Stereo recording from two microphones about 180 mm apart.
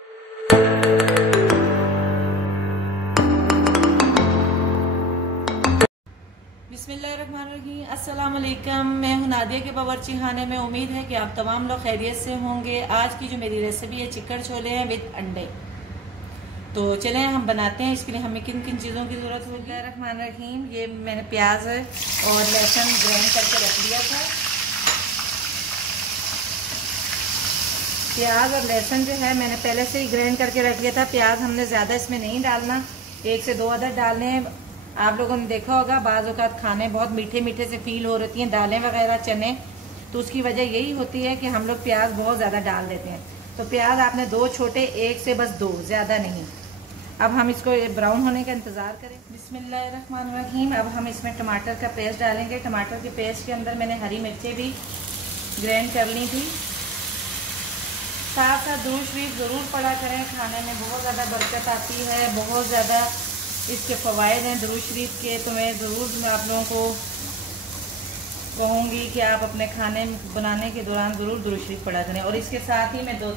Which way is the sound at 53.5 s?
50° right (ahead or behind).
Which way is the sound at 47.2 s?
55° right (ahead or behind).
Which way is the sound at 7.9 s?
35° right (ahead or behind).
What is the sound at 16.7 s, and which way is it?
A woman's voice, 35° right (ahead or behind).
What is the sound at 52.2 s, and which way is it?
Speech, 55° right (ahead or behind).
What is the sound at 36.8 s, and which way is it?
A woman's voice, 45° right (ahead or behind).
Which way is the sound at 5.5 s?
Centre (ahead or behind).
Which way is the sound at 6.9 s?
30° right (ahead or behind).